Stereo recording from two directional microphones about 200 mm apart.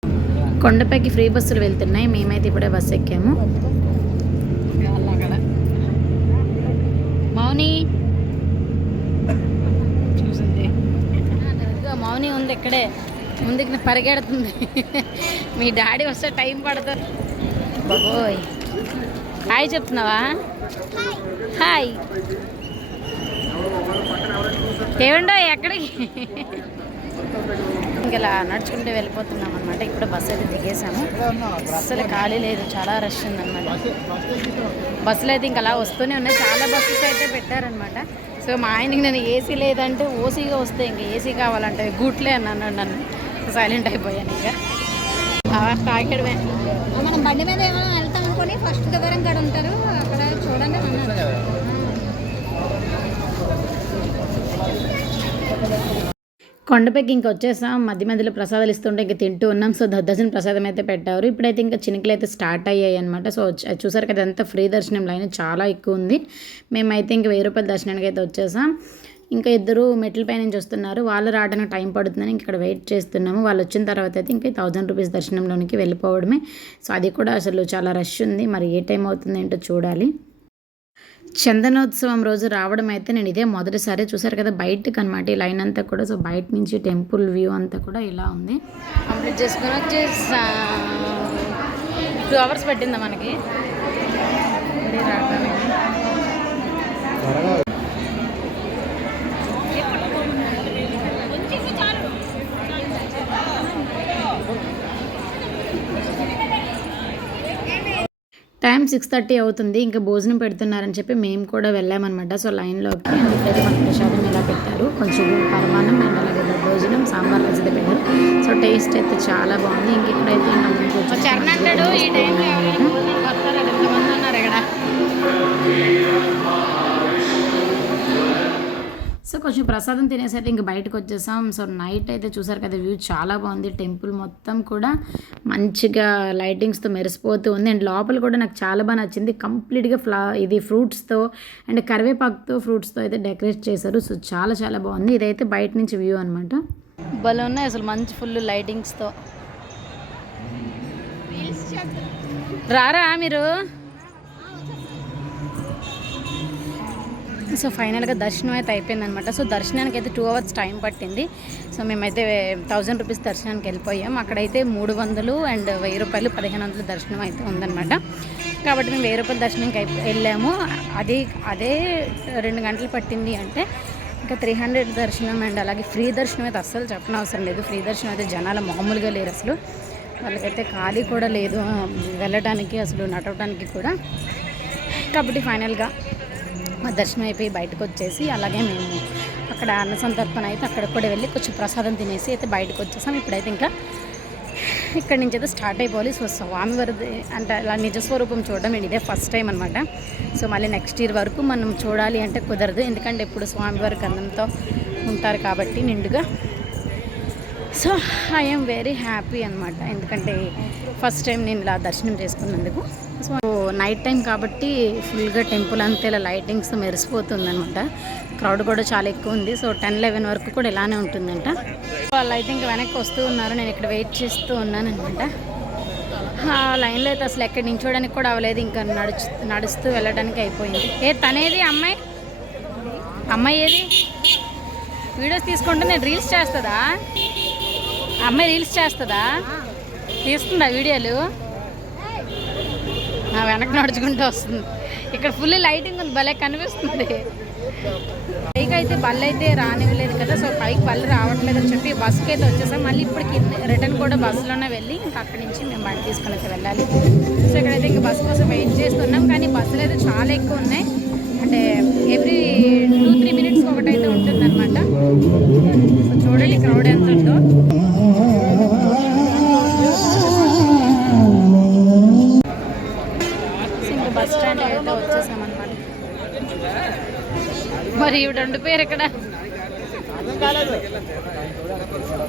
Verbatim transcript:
కొండపైకి ఫ్రీ బస్సులు వెళ్తున్నాయి. మేమైతే ఇప్పుడే బస్సు ఎక్కాము. మౌని చూసింది, మౌని ఉంది ఇక్కడే, ముందుకు పరిగెడుతుంది. మీ డాడీ వస్తే టైం పడుతుంది. బాబోయ్, హాయ్ చెప్తున్నావా? హాయ్. ఏమండో ఎక్కడికి? ఇలా నడుచుకుంటూ వెళ్ళిపోతున్నాం అనమాట. ఇప్పుడు బస్సు అయితే దిగేసాము. అస్సలు ఖాళీ లేదు, చాలా రష్ ఉందన్నమాట. బస్సులు అయితే ఇంకా అలా వస్తూనే ఉన్నాయి. చాలా బస్సెస్ అయితే పెట్టారనమాట. సో మా ఆయనకి నేను ఏసీ లేదంటే ఓసీగా వస్తే ఇంకా ఏసీ కావాలంటే గూట్లే అన్నాను. నన్ను సైలెంట్ అయిపోయాను. ఇంకా తాగడమే. మనం బండి మీద ఏమైనా వెళ్తాం అనుకోని ఫస్ట్ దగ్గర కాడ ఉంటారు, అక్కడ చూడండి. కొండపైకి ఇంకా వచ్చేసాం. మధ్య మధ్యలో ప్రసాదాలు ఇస్తుంటే ఇంకా తింటూ ఉన్నాం. సో దర్శన ప్రసాదం అయితే పెట్టారు. ఇప్పుడైతే ఇంకా చినుకులు అయితే స్టార్ట్ అయ్యాయి అనమాట. సో చూసారు కదా, అంతా ఫ్రీ దర్శనం లైన్ చాలా ఎక్కువ ఉంది. మేమైతే ఇంకా వెయ్యి రూపాయల దర్శనానికి అయితే వచ్చేసాం. ఇంకా ఇద్దరు మెట్ల పై నుంచి వస్తున్నారు. వాళ్ళు రావడానికి టైం పడుతుందని ఇక్కడ వెయిట్ చేస్తున్నాము. వాళ్ళు వచ్చిన తర్వాత అయితే ఇంకా థౌజండ్ రూపీస్ దర్శనంలోనికి వెళ్ళిపోవడమే. సో అది కూడా అసలు చాలా రష్ ఉంది. మరి ఏ టైం అవుతుంది ఏంటో చూడాలి. చందనోత్సవం రోజు రావడం అయితే నేను ఇదే మొదటిసారి. చూసారు కదా బయటకు అనమాట ఈ లైన్ అంతా కూడా. సో బయట నుంచి టెంపుల్ వ్యూ అంతా కూడా ఇలా ఉంది. కంప్లీట్ చేసుకుని వచ్చేసా. టూ అవర్స్ పట్టిందా మనకి టైం సిక్స్ థర్టీ అవుతుంది. ఇంకా భోజనం పెడుతున్నారని చెప్పి మేము కూడా వెళ్ళామన్నమాట. సో లైన్లోకి ఇప్పుడైతే మన ప్రసాదం ఎలా పెట్టారు, కొంచెం పరమాన్నం అండ్ అలాగే భోజనం సాంబార్ రైస్ అయితే పెట్టారు. సో టేస్ట్ అయితే చాలా బాగుంది. ఇంక ఇక్కడైతే చరణంటాడు ఈ టైంలో ఎంతమంది ఉన్నారు ఇక్కడ. సో కొంచెం ప్రసాదం తినేసరికి ఇంక బయటకు వచ్చేసాం. సో నైట్ అయితే చూసారు కదా వ్యూ చాలా బాగుంది. టెంపుల్ మొత్తం కూడా మంచిగా లైటింగ్స్తో మెరిసిపోతూ ఉంది. అండ్ లోపల కూడా నాకు చాలా బాగా నచ్చింది. కంప్లీట్గా ఫ్లా ఇది ఫ్రూట్స్తో అండ్ కరివేపాకుతో ఫ్రూట్స్తో అయితే డెకరేట్ చేశారు. సో చాలా చాలా బాగుంది. ఇదైతే బయట నుంచి వ్యూ అనమాట. భలే ఉన్నాయి అసలు, మంచి ఫుల్ లైటింగ్స్తో. రారా మీరు? సో ఫైనల్గా దర్శనం అయితే అయిపోయిందనమాట. సో దర్శనానికి అయితే టూ అవర్స్ టైం పట్టింది. సో మేమైతే థౌజండ్ రూపీస్ దర్శనానికి వెళ్ళిపోయాం. అక్కడైతే మూడు వందలు అండ్ వెయ్యి రూపాయలు పదిహేను వందలు దర్శనం అయితే ఉందన్నమాట. కాబట్టి మేము వెయ్యి రూపాయల దర్శనంకి వెళ్ళాము. అది అదే రెండు గంటలు పట్టింది అంటే ఇంకా త్రీ హండ్రెడ్ దర్శనం అండ్ అలాగే ఫ్రీ దర్శనం అయితే అస్సలు చెప్పనవసరం లేదు. ఫ్రీ దర్శనం అయితే జనాలు మామూలుగా లేరు అసలు. వాళ్ళకైతే ఖాళీ కూడా లేదు వెళ్ళడానికి, అసలు నడవడానికి కూడా. కాబట్టి ఫైనల్గా మా దర్శనం అయిపోయి బయటకు వచ్చేసి అలాగే మేము అక్కడ అన్న సంతర్పణ అయితే అక్కడ కూడా వెళ్ళి కొంచెం ప్రసాదం తినేసి అయితే బయటకు వచ్చేసాం. ఇప్పుడైతే ఇంకా ఇక్కడి నుంచి అయితే స్టార్ట్ అయిపోవాలి. సో స్వామివారి అంటే అలా నిజస్వరూపం చూడడం నేను ఇదే ఫస్ట్ టైం అనమాట. సో మళ్ళీ నెక్స్ట్ ఇయర్ వరకు మనం చూడాలి అంటే కుదరదు, ఎందుకంటే ఇప్పుడు స్వామివారి గంధంతో ఉంటారు కాబట్టి నిండుగా. సో ఐఎమ్ వెరీ హ్యాపీ అనమాట, ఎందుకంటే ఫస్ట్ టైం నేను ఇలా దర్శనం చేసుకున్నందుకు. సో నైట్ టైం కాబట్టి ఫుల్గా టెంపుల్ అంతా ఇలా లైటింగ్స్ మెరిసిపోతుంది అనమాట. క్రౌడ్ కూడా చాలా ఎక్కువ ఉంది. సో టెన్ లెవెన్ వరకు కూడా ఇలానే ఉంటుందంట. వాళ్ళు అయితే ఇంకా వెనక్కి వస్తూ ఉన్నారు. నేను ఇక్కడ వెయిట్ చేస్తూ ఉన్నాను అనమాట. లైన్లో అయితే అసలు ఎక్కడి నించోడానికి కూడా అవ్వలేదు. ఇంకా నడుచు నడుస్తూ వెళ్ళడానికి అయిపోయింది. ఏ తనేది అమ్మాయి అమ్మాయి ఏది వీడియోస్ తీసుకుంటే నేను రీల్స్ చేస్తుందా? అమ్మాయి రీల్స్ చేస్తుందా? తీస్తుందా వీడియోలు? వెనక్కి నడుచుకుంటూ వస్తుంది. ఇక్కడ ఫుల్ లైటింగ్ ఉంది, భలే కనిపిస్తుంది. పైకి అయితే బళ్ళు అయితే రానివ్వలేదు కదా. సో పైకి బళ్ళు రావట్లేదు అని చెప్పి బస్సుకి అయితే వచ్చేసాం. మళ్ళీ ఇప్పటికి రిటర్న్ కూడా బస్సులోనే వెళ్ళి ఇంకా అక్కడి నుంచి మేము బండి తీసుకొని అయితే వెళ్ళాలి. సో ఇక్కడైతే ఇంకా బస్సు కోసం వెయిట్ చేస్తున్నాం. కానీ బస్సులు అయితే చాలా ఎక్కువ ఉన్నాయి. అంటే ఎవ్రీ టూ త్రీ మినిట్స్కి ఒకటైతే ఉంటుంది అనమాట. సో చూడండి క్రౌడ్ ఎంత ఉందో. బస్ స్టాండ్ అయితే వచ్చేసామన్నమాట. మరి ఇవి రెండు పేరు ఇక్కడ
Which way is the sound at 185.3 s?
5° left (ahead or behind).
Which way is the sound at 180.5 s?
10° left (ahead or behind).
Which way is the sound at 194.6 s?
10° left (ahead or behind).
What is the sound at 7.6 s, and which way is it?
A woman's voice, 25° right (ahead or behind).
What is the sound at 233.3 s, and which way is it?
A woman's voice, 10° left (ahead or behind).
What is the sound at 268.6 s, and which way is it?
Music, 20° left (ahead or behind).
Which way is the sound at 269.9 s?
40° left (ahead or behind).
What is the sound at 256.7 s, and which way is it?
Speech, 45° left (ahead or behind).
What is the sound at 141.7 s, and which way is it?
A woman's voice, 5° left (ahead or behind).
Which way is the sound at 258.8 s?
5° left (ahead or behind).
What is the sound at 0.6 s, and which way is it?
A woman's voice, 5° right (ahead or behind).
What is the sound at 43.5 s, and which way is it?
Speech, 5° left (ahead or behind).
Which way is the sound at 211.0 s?
5° left (ahead or behind).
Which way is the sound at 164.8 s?
10° left (ahead or behind).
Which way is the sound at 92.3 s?
5° left (ahead or behind).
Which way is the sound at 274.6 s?
30° right (ahead or behind).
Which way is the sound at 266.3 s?
5° left (ahead or behind).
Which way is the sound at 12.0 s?
25° left (ahead or behind).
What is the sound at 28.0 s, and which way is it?
Speech, 5° left (ahead or behind).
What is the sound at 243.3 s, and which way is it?
Speech, 5° left (ahead or behind).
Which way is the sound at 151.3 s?
40° left (ahead or behind).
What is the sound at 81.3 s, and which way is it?
Speech, centre (ahead or behind).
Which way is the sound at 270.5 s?
5° left (ahead or behind).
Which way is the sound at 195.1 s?
10° left (ahead or behind).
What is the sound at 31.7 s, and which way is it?
Speech, 5° left (ahead or behind).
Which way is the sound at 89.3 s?
15° left (ahead or behind).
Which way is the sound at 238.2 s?
5° left (ahead or behind).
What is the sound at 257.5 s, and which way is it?
A woman's voice, 10° left (ahead or behind).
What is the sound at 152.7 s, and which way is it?
Speech, 5° left (ahead or behind).